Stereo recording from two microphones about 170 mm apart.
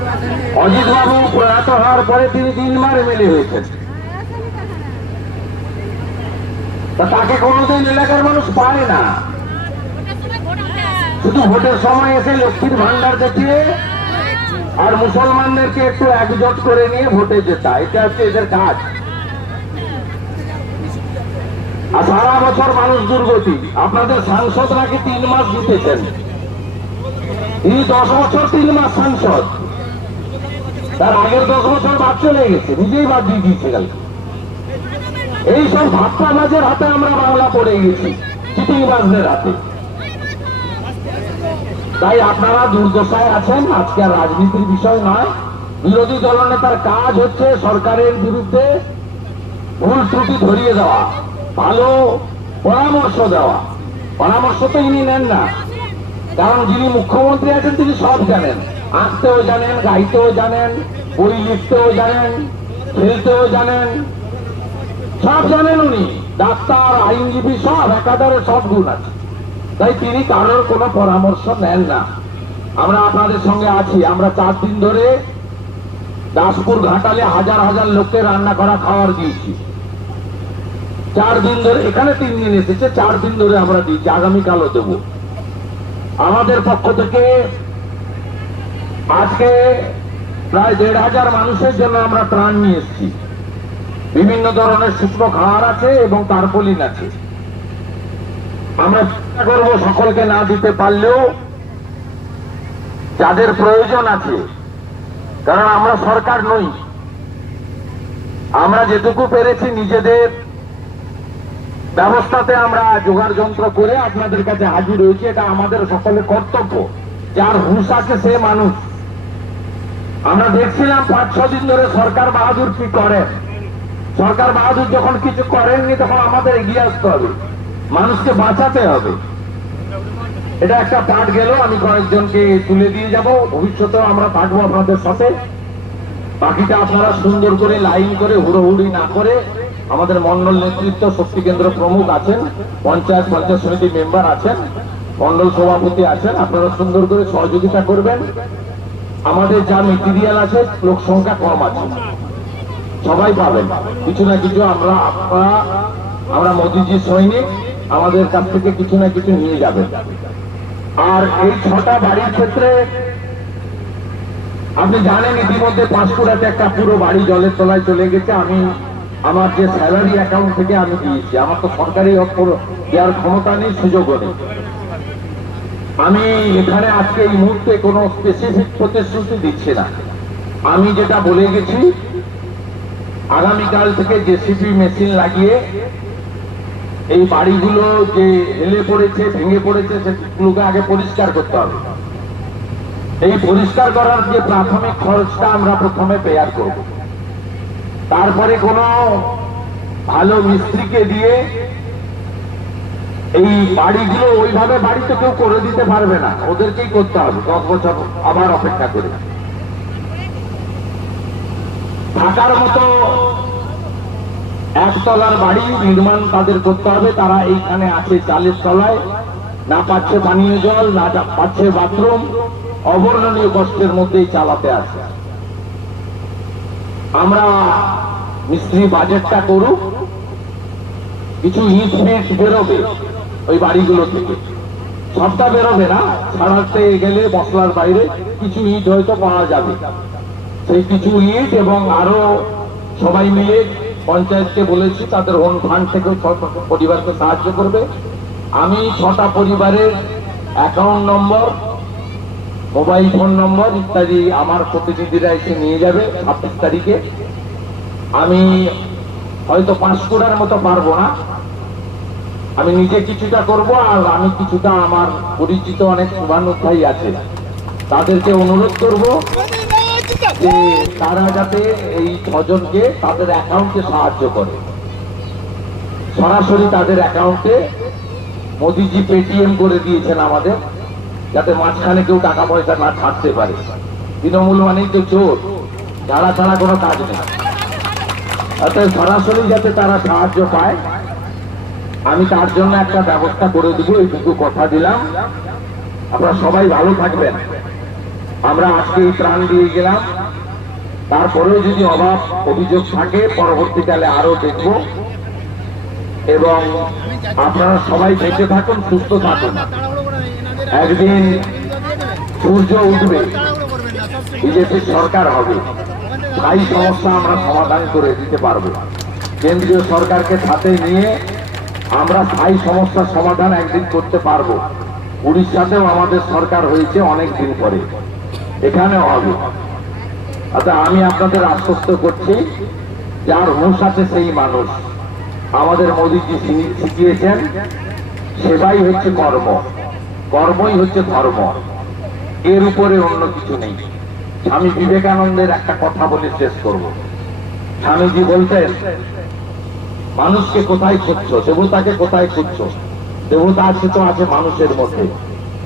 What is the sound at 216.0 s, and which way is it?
Speech, 35° left (ahead or behind).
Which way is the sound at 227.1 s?
40° left (ahead or behind).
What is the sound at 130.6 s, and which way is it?
A man's voice, 55° left (ahead or behind).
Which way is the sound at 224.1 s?
40° left (ahead or behind).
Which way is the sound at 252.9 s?
35° left (ahead or behind).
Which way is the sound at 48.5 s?
40° left (ahead or behind).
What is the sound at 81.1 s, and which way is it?
Speech, 30° left (ahead or behind).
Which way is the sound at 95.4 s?
40° left (ahead or behind).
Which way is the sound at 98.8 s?
50° left (ahead or behind).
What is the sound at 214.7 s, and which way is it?
Speech, 45° left (ahead or behind).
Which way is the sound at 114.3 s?
45° left (ahead or behind).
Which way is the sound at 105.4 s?
10° right (ahead or behind).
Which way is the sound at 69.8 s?
35° left (ahead or behind).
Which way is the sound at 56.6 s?
30° left (ahead or behind).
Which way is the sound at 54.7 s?
30° left (ahead or behind).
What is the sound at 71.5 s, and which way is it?
Speech, 35° left (ahead or behind).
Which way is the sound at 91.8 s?
40° left (ahead or behind).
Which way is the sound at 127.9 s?
50° left (ahead or behind).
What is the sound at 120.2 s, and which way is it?
A man's voice, 45° left (ahead or behind).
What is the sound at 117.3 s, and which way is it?
Speech, 45° left (ahead or behind).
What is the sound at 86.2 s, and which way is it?
Speech, 35° left (ahead or behind).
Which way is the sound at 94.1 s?
40° left (ahead or behind).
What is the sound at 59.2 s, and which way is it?
A man's voice, 35° left (ahead or behind).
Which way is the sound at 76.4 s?
35° left (ahead or behind).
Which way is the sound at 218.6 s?
30° left (ahead or behind).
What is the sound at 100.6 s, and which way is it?
Speech, 15° left (ahead or behind).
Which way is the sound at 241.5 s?
35° left (ahead or behind).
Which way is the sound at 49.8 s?
40° left (ahead or behind).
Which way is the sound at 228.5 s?
40° left (ahead or behind).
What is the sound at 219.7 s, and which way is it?
Speech, 45° left (ahead or behind).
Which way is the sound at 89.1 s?
45° left (ahead or behind).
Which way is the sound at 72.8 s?
35° left (ahead or behind).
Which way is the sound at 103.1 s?
Centre (ahead or behind).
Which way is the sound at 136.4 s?
45° left (ahead or behind).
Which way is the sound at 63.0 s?
35° left (ahead or behind).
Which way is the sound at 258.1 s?
35° left (ahead or behind).